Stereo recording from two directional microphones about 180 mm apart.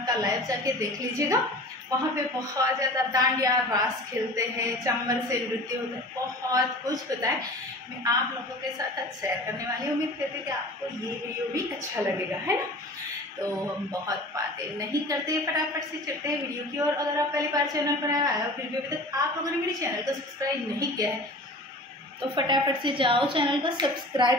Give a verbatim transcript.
का लाइव जाके देख लीजिएगा। वहाँ पे बहुत ज़्यादा डांडिया रास खेलते हैं, चंबर से नृत्य होता है, बहुत कुछ होता है। मैं आप लोगों के साथ आज शेयर करने वाली हूँ। उम्मीद करती हूँ कि आपको ये वीडियो भी अच्छा लगेगा, है ना। तो हम बहुत बातें नहीं करते, फटाफट से चलते हैं वीडियो की ओर। अगर आप पहली बार चैनल पर आए हो, फिर भी अभी तक आप लोगों ने मेरे चैनल को सब्सक्राइब नहीं किया है, तो फटाफट से जाओ चैनल को सब्सक्राइब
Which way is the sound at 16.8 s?
20° right (ahead or behind).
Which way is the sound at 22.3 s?
25° right (ahead or behind).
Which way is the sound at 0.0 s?
20° right (ahead or behind).